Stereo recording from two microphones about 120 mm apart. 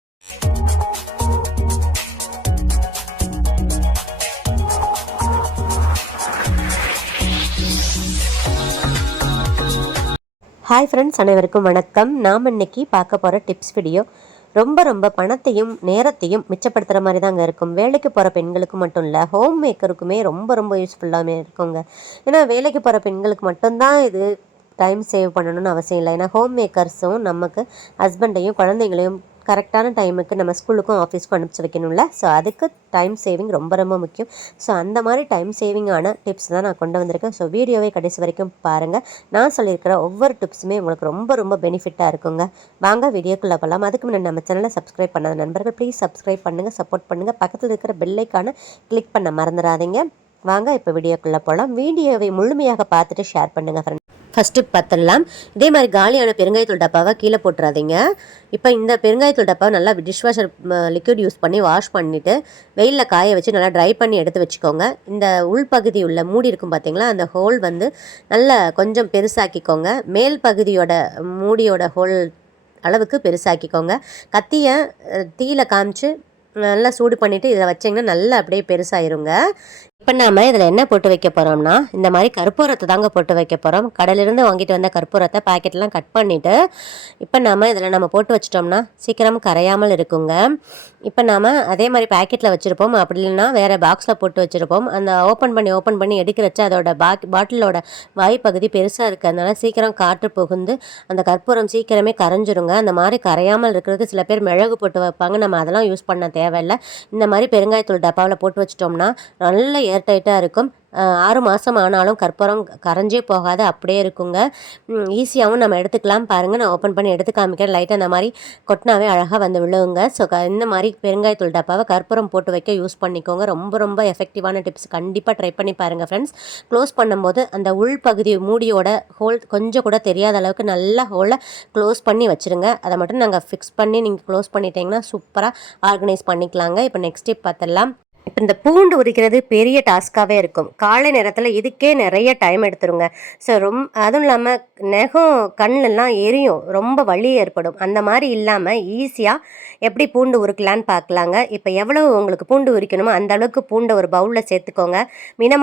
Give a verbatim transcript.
Hi friends, அனைவருக்கும் வணக்கம். நாம் இன்னைக்கு பார்க்க போகிற டிப்ஸ் வீடியோ ரொம்ப ரொம்ப பணத்தையும் நேரத்தையும் மிச்சப்படுத்துகிற மாதிரி தாங்க இருக்கும். வேலைக்கு போகிற பெண்களுக்கு மட்டும் இல்லை, ஹோம் மேக்கருக்குமே ரொம்ப ரொம்ப யூஸ்ஃபுல்லாகவே இருக்குங்க. ஏன்னா வேலைக்கு போகிற பெண்களுக்கு மட்டும்தான் இது டைம் சேவ் பண்ணணும்னு அவசியம் இல்லை. ஏன்னா ஹோம் மேக்கர்ஸும் நமக்கு ஹஸ்பண்டையும் குழந்தைங்களையும் கரெக்டான டைமுக்கு நம்ம ஸ்கூலுக்கும் ஆஃபீஸ்க்கும் அனுப்பிச்சி வைக்கணும்ல. ஸோ அதுக்கு டைம் சேவிங் ரொம்ப ரொம்ப முக்கியம். ஸோ அந்த மாதிரி டைம் சேவிங்கான டிப்ஸ் தான் நான் கொண்டு வந்திருக்கேன். ஸோ வீடியோவை கடைசி வரைக்கும் பாருங்கள். நான் சொல்லியிருக்கிற ஒவ்வொரு டிப்ஸுமே உங்களுக்கு ரொம்ப ரொம்ப பெனிஃபிட்டாக இருக்குங்க. வாங்க வீடியோக்குள்ளே போகலாம். அதுக்கு முன்னாடி நம்ம சேனலை சப்ஸ்கிரைப் பண்ணாத நண்பர்கள் ப்ளீஸ் சப்ஸ்கிரைப் பண்ணுங்கள், சப்போர்ட் பண்ணுங்கள். பக்கத்தில் இருக்கிற பெல்லைக்கான கிளிக் பண்ண மறந்துடாதீங்க. வாங்க இப்போ வீடியோக்குள்ளே போகலாம். வீடியோவை முழுமையாக பார்த்துட்டு ஷேர் பண்ணுங்கள் ஃப்ரெண்ட். ஃபஸ்ட்டு பார்த்துடலாம். இதே மாதிரி காலியான பெருங்காயத்தூள் டப்பாவை கீழே போட்டுறாதீங்க. இப்போ இந்த பெருங்காயத்தூள் டப்பாவை நல்லா டிஷ் வாஷர் லிக்விட் யூஸ் பண்ணி வாஷ் பண்ணிவிட்டு வெயிலில் காய வச்சு நல்லா ட்ரை பண்ணி எடுத்து வச்சுக்கோங்க. இந்த உள்பகுதி உள்ள மூடி இருக்கும் பார்த்தீங்களா, அந்த ஹோல் வந்து நல்லா கொஞ்சம் பெருசாக்கிக்கோங்க. மேல் பகுதியோட மூடியோட ஹோல் அளவுக்கு பெருசாக்கிக்கோங்க. கத்தியை தீயில காமிச்சு நல்லா சூடு பண்ணிவிட்டு இதில் வச்சிங்கன்னா நல்லா அப்படியே பெருசாயிருங்க. இப்போ நாம் இதில் என்ன போட்டு வைக்க போகிறோம்னா, இந்த மாதிரி கற்பூரத்தை தாங்க போட்டு வைக்க போகிறோம். கடையிலேருந்து வாங்கிட்டு வந்த கற்பூரத்தை பாக்கெட்லாம் கட் பண்ணிவிட்டு இப்போ நாம் இதில் நம்ம போட்டு வச்சிட்டோம்னா சீக்கிரம் கரையாமல் இருக்குங்க. இப்போ நாம் அதே மாதிரி பேக்கெட்டில் வச்சுருப்போம், அப்படி இல்லைன்னா வேறு பாக்ஸில் போட்டு வச்சுருப்போம். அந்த ஓப்பன் பண்ணி ஓப்பன் பண்ணி எடுக்கிறச்சு அதோட பாக் பாட்டிலோட வாய்ப்பகுதி பெருசாக இருக்கிறதுனால சீக்கிரம் காற்று புகுந்து அந்த கற்பூரம் சீக்கிரமே கரைஞ்சிருங்க. அந்த மாதிரி கரையாமல் இருக்கிறது சில பேர் மிளகு போட்டு வைப்பாங்க, நம்ம அதெல்லாம் யூஸ் பண்ண தேவையில்லை. இந்த மாதிரி பெருங்காயத்தூள் டப்பாவில் போட்டு வச்சிட்டோம்னா நல்ல ஏர்டைட்டாக இருக்கும். ஆறு மாதம் ஆனாலும் கற்பூரம் கரைஞ்சே போகாது, அப்படியே இருக்குங்க. ஈஸியாகவும் நம்ம எடுத்துக்கலாம். பாருங்கள், நான் ஓப்பன் பண்ணி எடுத்து காமிக்கிறேன். லைட்டாக இந்த மாதிரி கொட்டினாவே அழகாக வந்து விழுவுங்க. ஸோ இந்த மாதிரி பெருங்காயத்தூள் டப்பாவை கற்பூரம் போட்டு வைக்க யூஸ் பண்ணிக்கோங்க. ரொம்ப ரொம்ப எஃபெக்டிவான டிப்ஸ், கண்டிப்பாக ட்ரை பண்ணி பாருங்கள் ஃப்ரெண்ட்ஸ். க்ளோஸ் பண்ணும்போது அந்த உள்பகுதி மூடியோட ஹோல் கொஞ்சம் கூட தெரியாத அளவுக்கு நல்லா ஹோலை க்ளோஸ் பண்ணி வச்சுருங்க. அதை மட்டும் நாங்கள் ஃபிக்ஸ் பண்ணி நீங்கள் க்ளோஸ் பண்ணிட்டீங்கன்னா சூப்பராக ஆர்கனைஸ் பண்ணிக்கலாங்க. இப்போ நெக்ஸ்ட் டிப் பார்த்துடலாம். இப்போ இந்த பூண்டு உரிக்கிறது பெரிய டாஸ்க்காகவே இருக்கும். காலை நேரத்தில் இதுக்கே நிறைய டைம் எடுத்துருங்க. ஸோ ரொம்ப அதுவும் இல்லாமல் நெகம் கண்ணெல்லாம் எரியும், ரொம்ப வலி ஏற்படும். அந்த மாதிரி இல்லாமல் ஈஸியாக எப்படி பூண்டு உரிக்கலான்னு பார்க்கலாங்க. இப்போ எவ்வளோ உங்களுக்கு பூண்டு உரிக்கணுமோ அந்த அளவுக்கு பூண்டை ஒரு பவுலில் சேர்த்துக்கோங்க. மினிமம்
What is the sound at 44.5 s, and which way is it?
A woman's voice, 40° right (ahead or behind).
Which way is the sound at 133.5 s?
45° right (ahead or behind).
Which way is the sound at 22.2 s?
40° right (ahead or behind).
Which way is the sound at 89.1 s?
45° right (ahead or behind).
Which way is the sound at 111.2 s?
40° right (ahead or behind).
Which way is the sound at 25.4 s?
20° right (ahead or behind).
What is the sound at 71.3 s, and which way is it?
Speech, 20° right (ahead or behind).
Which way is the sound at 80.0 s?
75° right (ahead or behind).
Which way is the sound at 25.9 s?
40° right (ahead or behind).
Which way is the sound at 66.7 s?
35° right (ahead or behind).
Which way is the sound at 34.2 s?
35° right (ahead or behind).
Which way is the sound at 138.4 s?
30° right (ahead or behind).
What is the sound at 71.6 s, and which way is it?
A woman's voice, 30° right (ahead or behind).